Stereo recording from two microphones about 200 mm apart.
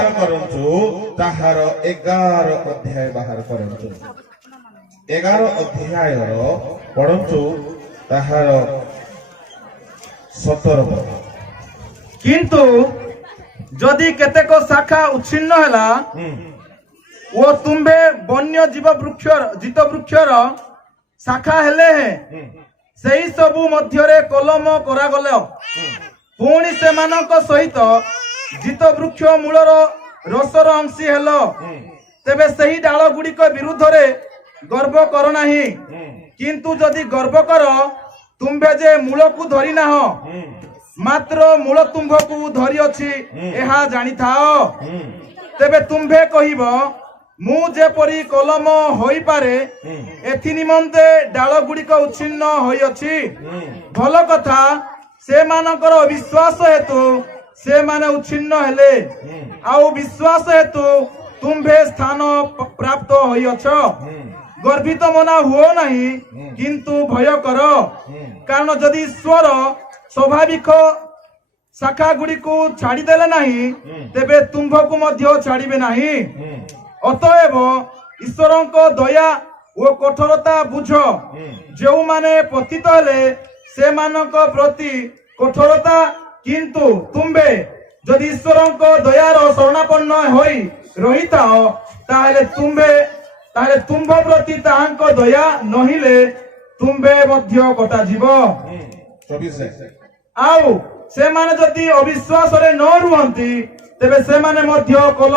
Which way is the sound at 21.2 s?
5° left (ahead or behind).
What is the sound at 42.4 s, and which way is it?
A man's voice, 5° left (ahead or behind).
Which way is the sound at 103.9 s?
5° left (ahead or behind).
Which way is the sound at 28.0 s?
35° left (ahead or behind).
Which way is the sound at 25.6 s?
35° left (ahead or behind).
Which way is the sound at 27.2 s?
Centre (ahead or behind).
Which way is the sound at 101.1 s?
5° left (ahead or behind).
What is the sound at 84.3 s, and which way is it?
A man's voice, 5° left (ahead or behind).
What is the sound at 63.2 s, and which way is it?
A man's voice, 5° left (ahead or behind).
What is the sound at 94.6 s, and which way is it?
A man's voice, 5° left (ahead or behind).